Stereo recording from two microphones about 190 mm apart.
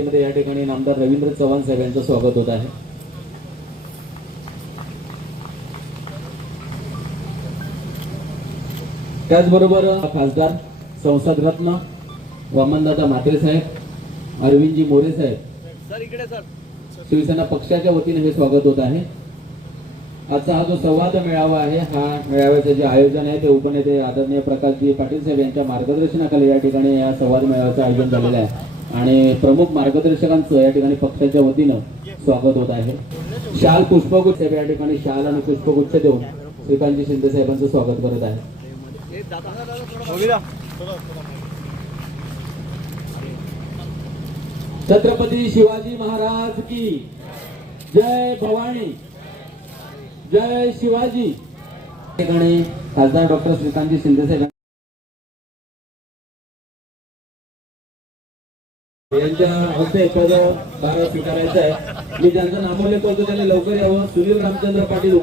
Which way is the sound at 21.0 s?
50° right (ahead or behind).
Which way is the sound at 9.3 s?
45° right (ahead or behind).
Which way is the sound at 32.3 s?
55° right (ahead or behind).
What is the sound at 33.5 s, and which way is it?
Speech, 50° right (ahead or behind).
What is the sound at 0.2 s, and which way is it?
A man's voice, 45° right (ahead or behind).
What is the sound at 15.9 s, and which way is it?
Speech, 40° left (ahead or behind).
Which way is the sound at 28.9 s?
55° right (ahead or behind).